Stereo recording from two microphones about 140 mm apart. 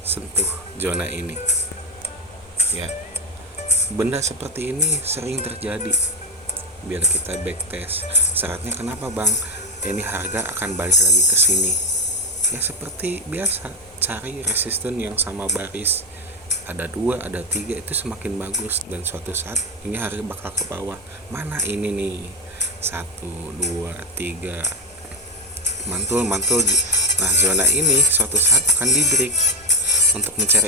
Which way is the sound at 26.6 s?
55° left (ahead or behind).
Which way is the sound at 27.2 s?
15° right (ahead or behind).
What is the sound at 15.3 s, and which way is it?
Speech, 10° right (ahead or behind).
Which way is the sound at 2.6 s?
50° left (ahead or behind).